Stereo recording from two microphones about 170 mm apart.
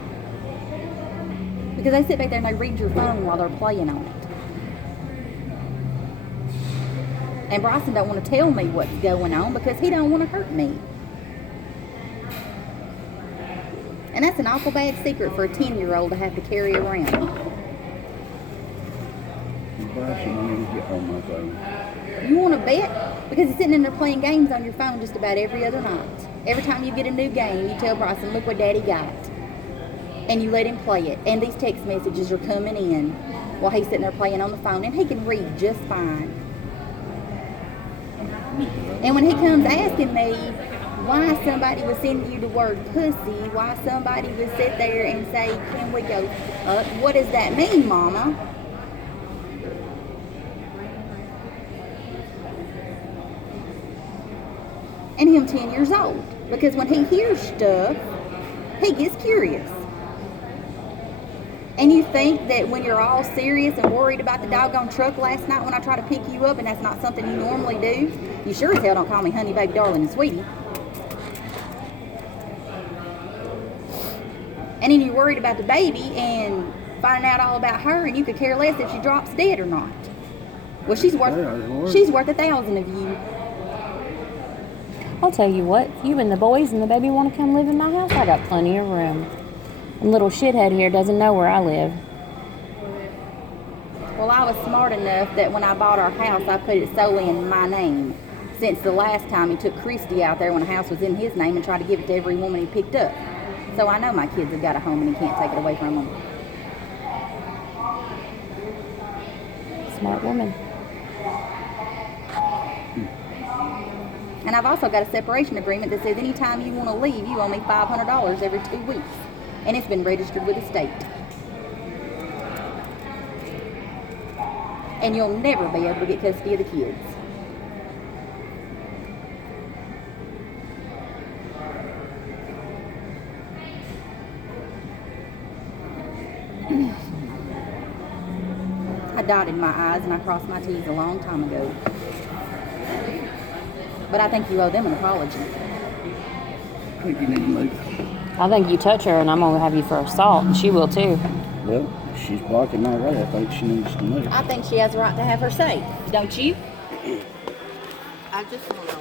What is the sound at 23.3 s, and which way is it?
A woman's voice, 60° left (ahead or behind).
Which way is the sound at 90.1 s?
30° left (ahead or behind).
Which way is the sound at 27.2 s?
60° left (ahead or behind).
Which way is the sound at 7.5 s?
55° left (ahead or behind).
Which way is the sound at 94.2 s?
60° left (ahead or behind).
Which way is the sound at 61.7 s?
65° left (ahead or behind).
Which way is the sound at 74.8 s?
65° left (ahead or behind).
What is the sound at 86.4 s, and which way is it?
Speech, 40° left (ahead or behind).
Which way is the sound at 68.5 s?
65° left (ahead or behind).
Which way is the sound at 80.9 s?
65° left (ahead or behind).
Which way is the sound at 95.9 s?
45° left (ahead or behind).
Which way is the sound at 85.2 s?
25° left (ahead or behind).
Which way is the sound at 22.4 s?
60° left (ahead or behind).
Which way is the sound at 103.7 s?
60° left (ahead or behind).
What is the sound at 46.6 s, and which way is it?
A woman's voice, 60° left (ahead or behind).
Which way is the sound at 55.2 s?
65° left (ahead or behind).